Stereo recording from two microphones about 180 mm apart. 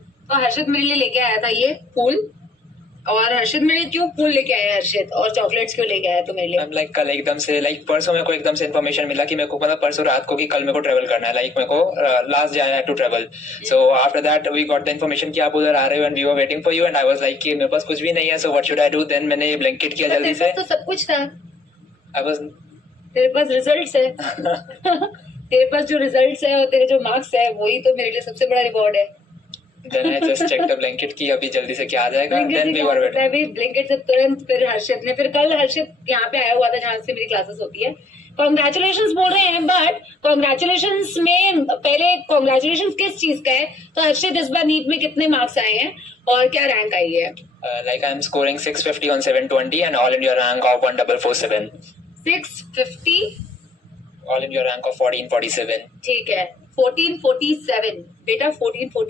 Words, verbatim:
तो हर्षित मेरे लिए लेके आया था ये फूल, और हर्षित मेरे क्यों फूल लेके आया हर्षित, और चॉकलेट्स क्यों लेके आया तो मेरे लिए? लाइक कल एकदम से लाइक परसों मेरे को एकदम से इन्फॉर्मेशन मिला कि मेरे को मतलब परसों रात को कि कल मेरे को ट्रेवल करना है, लाइक मेरे को लास्ट डे है to travel. So after that we got the information कि आप उधर आ रहे हो and we were waiting for you and I was like कि मेरे पास कुछ भी नहीं है, so what should I do. Then मैंने ब्लैंकेट किया जल्दी से. तो सब कुछ था. आई वाज तेरे पास रिजल्ट्स है. तेरे पास जो रिजल्ट्स है और तेरे जो मार्क्स है वही तो मेरे लिए सबसे बड़ा रिवॉर्ड है. Then I just checked the blanket की अभी जल्दी से क्या आ जाएगा. Then we were waiting. अभी blanket से तुरंत फिर हर्षित ने फिर कल हर्षित यहाँ पे आया हुआ था जहाँ से मेरी क्लासेस होती है. Congratulations बोल रहे हैं, but congratulations में पहले congratulations किस चीज का है? तो हर्षित इस बार नीट में कितने मार्क्स आए हैं और क्या रैंक आई है? uh, Like I am scoring six fifty on seven twenty and all India rank of one four four seven. six fifty. All India rank of fourteen forty-seven. ठीक है. fourteen forty-seven. बेटा fourteen forty.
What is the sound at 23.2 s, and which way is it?
A man's voice, 40° left (ahead or behind).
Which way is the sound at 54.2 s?
40° left (ahead or behind).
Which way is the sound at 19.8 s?
40° left (ahead or behind).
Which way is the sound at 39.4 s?
40° left (ahead or behind).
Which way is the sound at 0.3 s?
40° left (ahead or behind).